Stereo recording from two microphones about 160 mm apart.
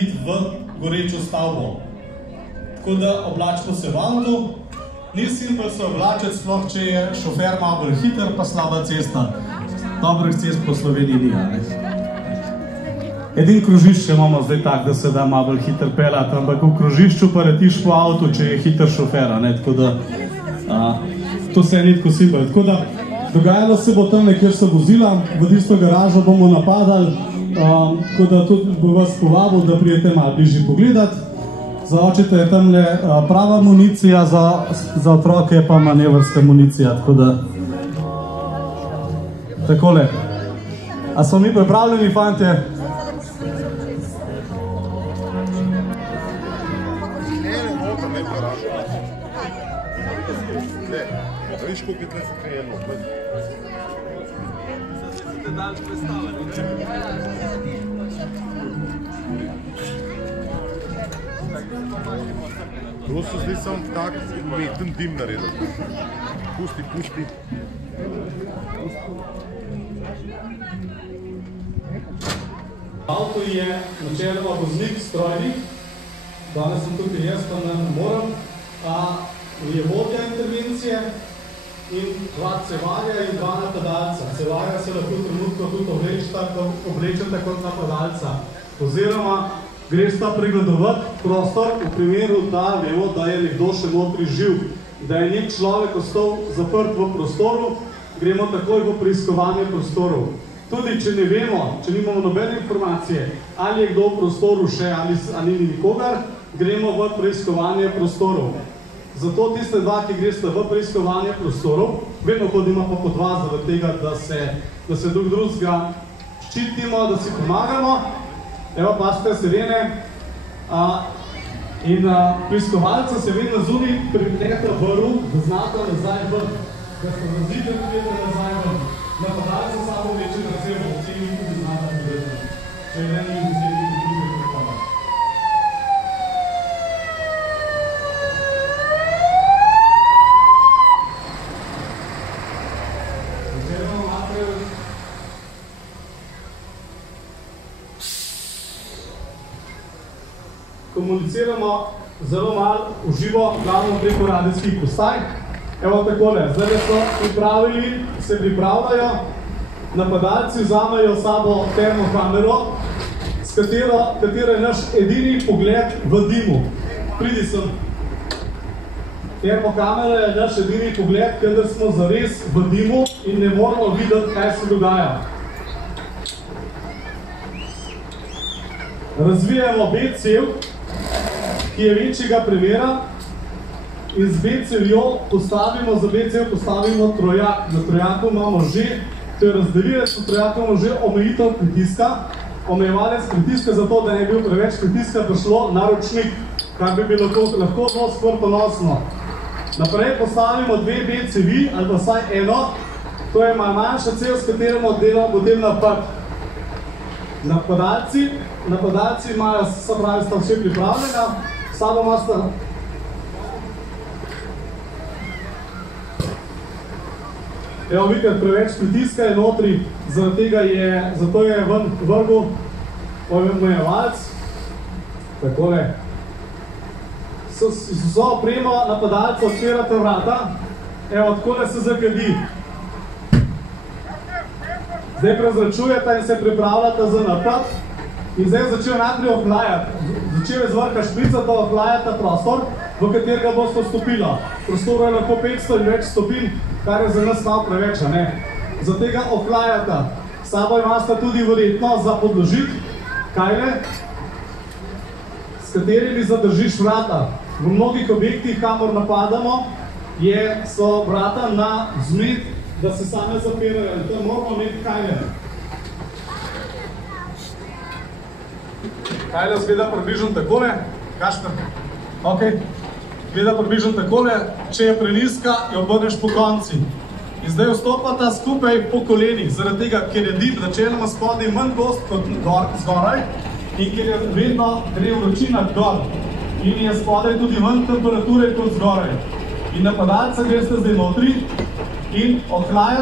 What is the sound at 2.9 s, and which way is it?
A man's voice, 50° right (ahead or behind).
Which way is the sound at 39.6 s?
15° right (ahead or behind).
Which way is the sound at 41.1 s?
20° right (ahead or behind).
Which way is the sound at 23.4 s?
65° right (ahead or behind).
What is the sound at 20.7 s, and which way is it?
A man's voice, 35° right (ahead or behind).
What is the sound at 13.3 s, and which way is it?
A man's voice, 20° right (ahead or behind).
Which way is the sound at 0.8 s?
55° right (ahead or behind).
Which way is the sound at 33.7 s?
20° right (ahead or behind).